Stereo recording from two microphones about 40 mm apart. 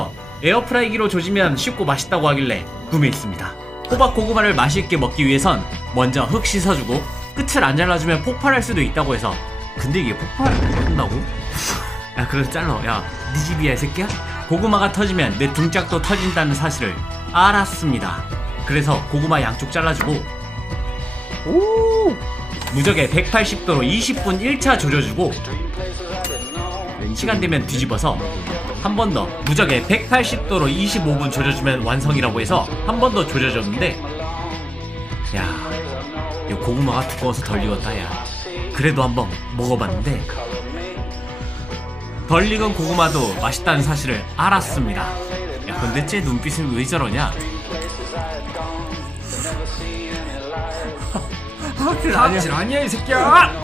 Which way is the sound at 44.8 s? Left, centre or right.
Centre.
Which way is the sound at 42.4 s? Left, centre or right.
Centre.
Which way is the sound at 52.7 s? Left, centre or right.
Centre.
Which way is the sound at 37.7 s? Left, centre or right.
Left.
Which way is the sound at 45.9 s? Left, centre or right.
Centre.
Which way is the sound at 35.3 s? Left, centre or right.
Left.